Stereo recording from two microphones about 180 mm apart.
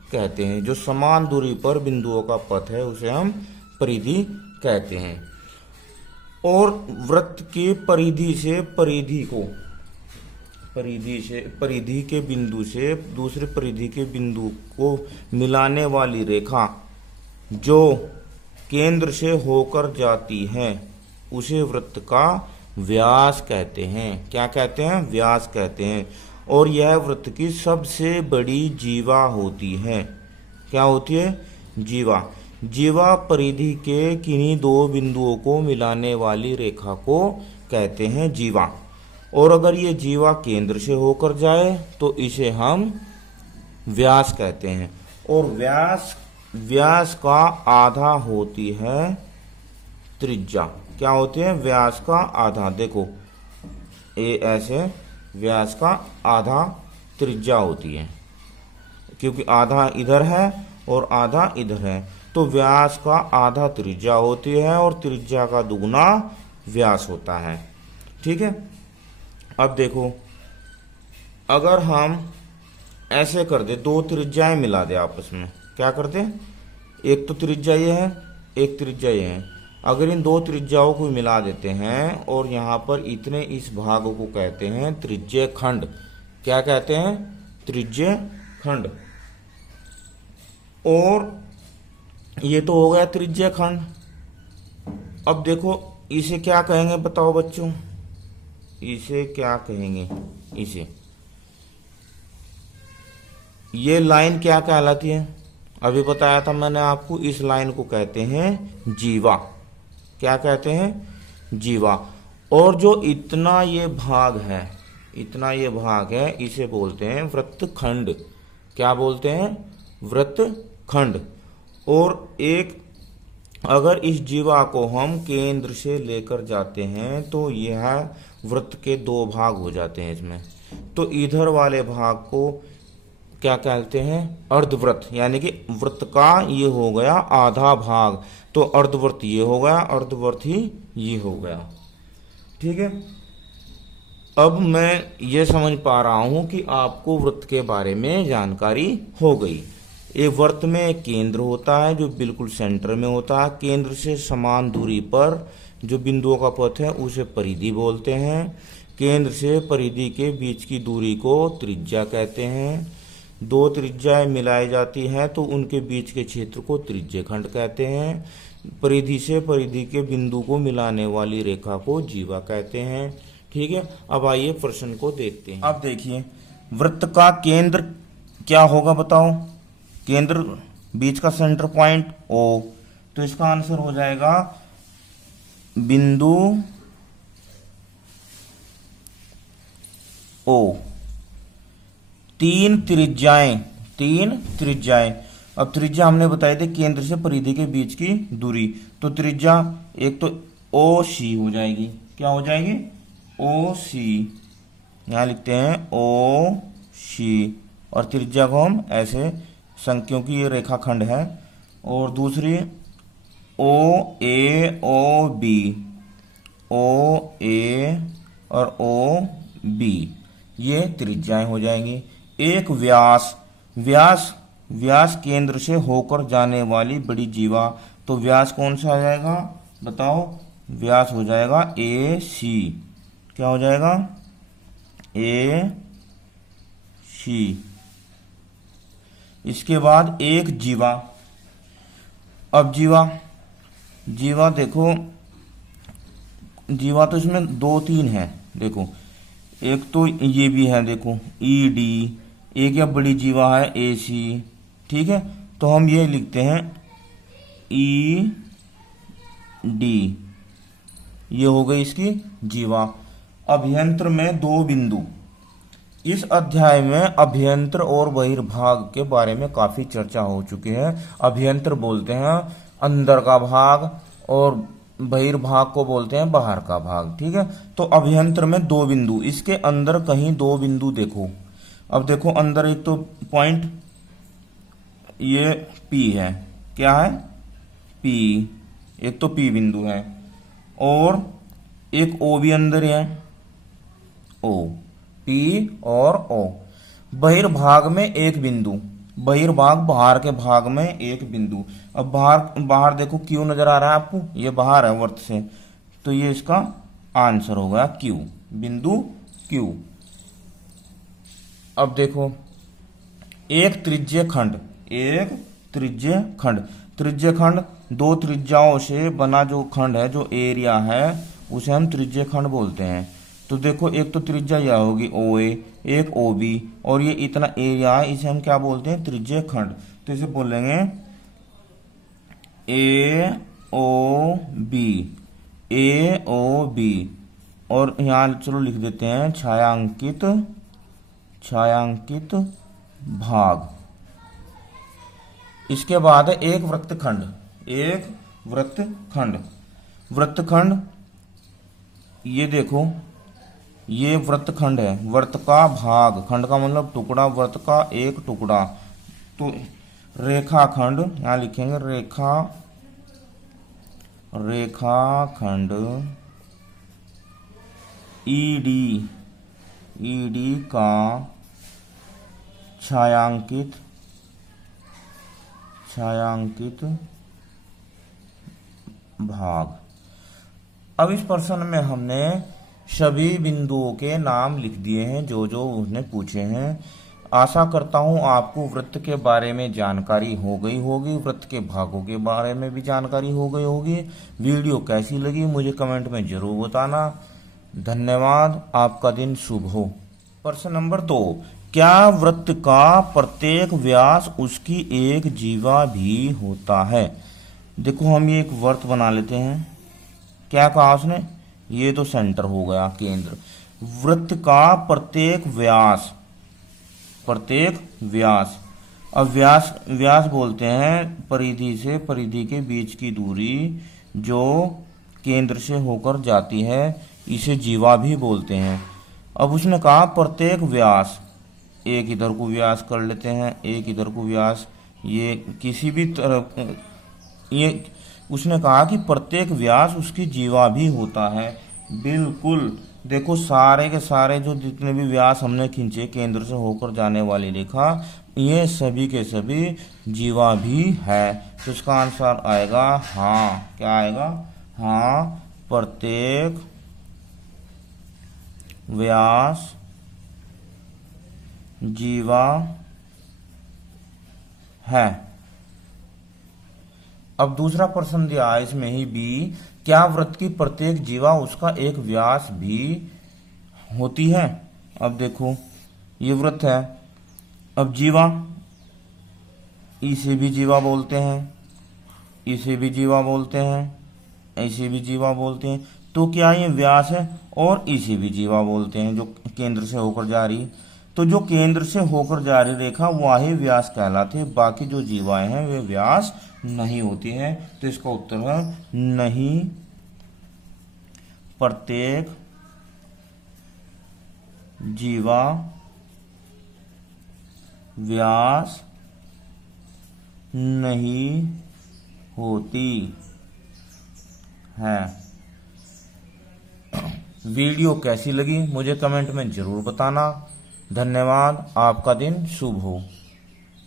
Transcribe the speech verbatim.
कहते हैं। जो समान दूरी पर बिंदुओं का पथ है उसे हम परिधि कहते हैं। और वृत्त के परिधि से परिधि को परिधि से परिधि के बिंदु से दूसरे परिधि के बिंदु को मिलाने वाली रेखा जो केंद्र से होकर जाती है उसे वृत्त का व्यास कहते हैं। क्या कहते हैं? व्यास कहते हैं। और यह वृत्त की सबसे बड़ी जीवा होती है। क्या होती है? जीवा। जीवा परिधि के किन्हीं दो बिंदुओं को मिलाने वाली रेखा को कहते हैं जीवा। और अगर ये जीवा केंद्र से होकर जाए तो इसे हम व्यास कहते हैं। और व्यास व्यास का आधा होती है त्रिज्या। क्या होते हैं? व्यास का आधा। देखो ए ऐसे व्यास का आधा त्रिज्या होती है, क्योंकि आधा इधर है और आधा इधर है, तो व्यास का आधा त्रिज्या होती है और त्रिज्या का दुगुना व्यास होता है। ठीक है। अब देखो, अगर हम ऐसे कर दे, दो त्रिज्याएं मिला दे आपस में, क्या कर दे? एक तो त्रिज्या ये है, एक त्रिज्या ये है। अगर इन दो त्रिज्याओं को मिला देते हैं और यहाँ पर इतने इस भाग को कहते हैं त्रिज्य खंड। क्या कहते हैं? त्रिज्य खंड। और ये तो हो गया त्रिज्य खंड। अब देखो इसे क्या कहेंगे बताओ बच्चों? इसे क्या कहेंगे? इसे ये लाइन क्या कहलाती है? अभी बताया था मैंने आपको, इस लाइन को कहते हैं जीवा। क्या कहते हैं? जीवा। और जो इतना ये भाग है, इतना ये भाग है, इसे बोलते हैं वृत्तखंड। क्या बोलते हैं? वृत्तखंड। और एक अगर इस जीवा को हम केंद्र से लेकर जाते हैं तो यह वृत्त के दो भाग हो जाते हैं इसमें। तो इधर वाले भाग को क्या कहते हैं? अर्धवृत्त, यानी कि वृत्त का ये हो गया आधा भाग, तो अर्धवृत्त ये हो गया, अर्धवृत्त ही ये हो गया। ठीक है। अब मैं ये समझ पा रहा हूं कि आपको वृत्त के बारे में जानकारी हो गई। एक वृत्त में एक केंद्र होता है जो बिल्कुल सेंटर में होता है। केंद्र से समान दूरी पर जो बिंदुओं का पथ है उसे परिधि बोलते हैं। केंद्र से परिधि के बीच की दूरी को त्रिज्या कहते हैं। दो त्रिज्याएं मिलाई जाती हैं तो उनके बीच के क्षेत्र को त्रिज्यखंड कहते हैं। परिधि से परिधि के बिंदु को मिलाने वाली रेखा को जीवा कहते हैं। ठीक है। अब आइए प्रश्न को देखते हैं। अब देखिए, वृत्त का केंद्र क्या होगा बताओ? केंद्र बीच का सेंटर पॉइंट ओ, तो इसका आंसर हो जाएगा बिंदु ओ। तीन त्रिज्याएं, तीन त्रिज्याएं। अब त्रिज्या हमने बताई थी केंद्र से परिधि के बीच की दूरी, तो त्रिज्या एक तो ओ सी हो जाएगी। क्या हो जाएगी? ओ सी। यहां लिखते हैं ओ सी, और त्रिज्या को हम ऐसे संख्यों की ये रेखाखंड है। और दूसरी ओ ए ओ बी, ओ ए और ओ बी, ये त्रिज्याएं हो जाएंगी। एक व्यास, व्यास व्यास केंद्र से होकर जाने वाली बड़ी जीवा, तो व्यास कौन सा आ जाएगा बताओ? व्यास हो जाएगा ए सी। क्या हो जाएगा? ए सी। इसके बाद एक जीवा। अब जीवा जीवा देखो, जीवा तो इसमें दो तीन है। देखो एक तो ये भी है, देखो ई डी, एक या बड़ी जीवा है ए सी। ठीक है। तो हम ये लिखते हैं ई डी, ये हो गई इसकी जीवा। अब यंत्र में दो बिंदु, इस अध्याय में अभ्यंतर और बहिर्भाग के बारे में काफी चर्चा हो चुकी है। अभ्यंतर बोलते हैं अंदर का भाग और बहिर्भाग को बोलते हैं बाहर का भाग। ठीक है, तो अभ्यंतर में दो बिंदु, इसके अंदर कहीं दो बिंदु देखो। अब देखो अंदर एक तो पॉइंट ये P है, क्या है P, एक तो P बिंदु है और एक O भी अंदर है, O, P और O। बहिर्भाग में एक बिंदु, बहिर्भाग बाहर के भाग में एक बिंदु। अब बाहर बाहर देखो Q नजर आ रहा है आपको, ये बाहर है वर्त से, तो ये इसका आंसर होगा Q, बिंदु Q। अब देखो एक त्रिज्य खंड, एक त्रिज्य खंड, त्रिज्य खंड दो त्रिज्याओं से बना जो खंड है, जो एरिया है, उसे हम त्रिज्य खंड बोलते हैं। तो देखो एक तो त्रिज्या यह होगी O A, एक O B और ये इतना एरिया है, इसे हम क्या बोलते हैं त्रिज्य खंड। तो इसे बोलेंगे A O B, A O B और यहां चलो लिख देते हैं छायांकित, छायांकित भाग। इसके बाद है एक वृत्तखंड, एक वृत्तखंड, वृत्तखंड ये देखो ये वृत्तखंड है, वृत्त का भाग, खंड का मतलब टुकड़ा, वृत्त का एक टुकड़ा। तो रेखाखंड यहां लिखेंगे रेखा, रेखाखंड ईडी, ईडी का छायांकित, छायांकित भाग। अब इस प्रश्न में हमने सभी बिंदुओं के नाम लिख दिए हैं जो जो उसने पूछे हैं। आशा करता हूं आपको वृत्त के बारे में जानकारी हो गई होगी, वृत्त के भागों के बारे में भी जानकारी हो गई होगी। वीडियो कैसी लगी मुझे कमेंट में जरूर बताना। धन्यवाद, आपका दिन शुभ हो। प्रश्न नंबर दो, क्या वृत्त का प्रत्येक व्यास उसकी एक जीवा भी होता है? देखो हम ये एक वृत्त बना लेते हैं, क्या कहा उसने, ये तो सेंटर हो गया, केंद्र। वृत्त का प्रत्येक व्यास, प्रत्येक व्यास, अब व्यास, व्यास बोलते हैं परिधि से परिधि के बीच की दूरी जो केंद्र से होकर जाती है, इसे जीवा भी बोलते हैं। अब उसने कहा प्रत्येक व्यास, एक इधर को व्यास कर लेते हैं, एक इधर को व्यास, ये किसी भी तरफ, ये उसने कहा कि प्रत्येक व्यास उसकी जीवा भी होता है। बिल्कुल, देखो सारे के सारे जो जितने भी व्यास हमने खींचे केंद्र से होकर जाने वाली रेखा, ये सभी के सभी जीवा भी है। तो इसका आंसर आएगा हाँ, क्या आएगा, हाँ, प्रत्येक व्यास जीवा है। अब दूसरा प्रश्न दिया है इसमें ही बी, क्या वृत्त की प्रत्येक जीवा उसका एक व्यास भी होती है? अब देखो ये वृत्त है, अब जीवा, इसे भी जीवा बोलते हैं, इसे भी जीवा बोलते हैं, ऐसे भी जीवा बोलते हैं। तो क्या ये व्यास है? और इसे भी जीवा बोलते हैं जो केंद्र से होकर जा रही। तो जो केंद्र से होकर जा रही रेखा वही व्यास कहलाती है, बाकी जो जीवाएं हैं वे व्यास नहीं होती हैं। तो इसका उत्तर है नहीं, प्रत्येक जीवा व्यास नहीं होती है। वीडियो कैसी लगी मुझे कमेंट में जरूर बताना। धन्यवाद, आपका दिन शुभ हो।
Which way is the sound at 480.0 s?
20° right (ahead or behind).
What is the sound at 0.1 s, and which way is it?
A man's voice, 35° right (ahead or behind).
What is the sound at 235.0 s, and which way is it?
Speech, 40° right (ahead or behind).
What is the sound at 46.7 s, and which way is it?
Speech, 25° right (ahead or behind).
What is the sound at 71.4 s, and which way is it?
A man's voice, 45° right (ahead or behind).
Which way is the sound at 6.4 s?
35° right (ahead or behind).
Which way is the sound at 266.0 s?
25° right (ahead or behind).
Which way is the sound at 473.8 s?
35° right (ahead or behind).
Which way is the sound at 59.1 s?
40° right (ahead or behind).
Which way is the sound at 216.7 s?
45° right (ahead or behind).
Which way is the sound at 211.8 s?
45° right (ahead or behind).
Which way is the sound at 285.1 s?
25° right (ahead or behind).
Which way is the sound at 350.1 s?
30° right (ahead or behind).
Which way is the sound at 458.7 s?
35° right (ahead or behind).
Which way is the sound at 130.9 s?
50° right (ahead or behind).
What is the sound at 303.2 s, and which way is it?
A man's voice, 15° right (ahead or behind).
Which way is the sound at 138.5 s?
50° right (ahead or behind).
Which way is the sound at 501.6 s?
40° right (ahead or behind).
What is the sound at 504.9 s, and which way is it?
Speech, 40° right (ahead or behind).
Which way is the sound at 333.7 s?
30° right (ahead or behind).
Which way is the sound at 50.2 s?
30° right (ahead or behind).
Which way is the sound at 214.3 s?
35° right (ahead or behind).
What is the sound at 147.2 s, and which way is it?
A man's voice, 20° right (ahead or behind).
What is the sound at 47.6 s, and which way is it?
A man's voice, 30° right (ahead or behind).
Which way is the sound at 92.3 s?
45° right (ahead or behind).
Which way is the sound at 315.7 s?
35° right (ahead or behind).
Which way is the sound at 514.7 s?
20° right (ahead or behind).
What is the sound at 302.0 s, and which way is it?
Speech, 30° right (ahead or behind).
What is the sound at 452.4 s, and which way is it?
Speech, 40° right (ahead or behind).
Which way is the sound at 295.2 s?
15° right (ahead or behind).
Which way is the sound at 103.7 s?
45° right (ahead or behind).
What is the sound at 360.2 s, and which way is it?
Speech, 35° right (ahead or behind).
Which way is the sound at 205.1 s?
45° right (ahead or behind).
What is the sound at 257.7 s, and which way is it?
A man's voice, 35° right (ahead or behind).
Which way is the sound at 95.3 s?
45° right (ahead or behind).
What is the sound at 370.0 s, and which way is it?
Speech, 25° right (ahead or behind).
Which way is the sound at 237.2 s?
40° right (ahead or behind).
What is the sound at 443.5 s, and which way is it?
A man's voice, 25° right (ahead or behind).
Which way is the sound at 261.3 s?
40° right (ahead or behind).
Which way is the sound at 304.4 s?
30° right (ahead or behind).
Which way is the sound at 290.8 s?
30° right (ahead or behind).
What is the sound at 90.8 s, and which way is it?
A man's voice, 45° right (ahead or behind).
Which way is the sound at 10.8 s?
50° right (ahead or behind).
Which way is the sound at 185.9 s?
50° right (ahead or behind).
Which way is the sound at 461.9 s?
30° right (ahead or behind).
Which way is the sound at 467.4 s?
20° right (ahead or behind).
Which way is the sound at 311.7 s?
25° right (ahead or behind).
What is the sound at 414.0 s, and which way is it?
Speech, 35° right (ahead or behind).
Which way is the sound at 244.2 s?
35° right (ahead or behind).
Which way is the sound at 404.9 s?
40° right (ahead or behind).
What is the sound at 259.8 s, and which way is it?
A man's voice, 35° right (ahead or behind).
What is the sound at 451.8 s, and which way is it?
A man's voice, 40° right (ahead or behind).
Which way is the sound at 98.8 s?
45° right (ahead or behind).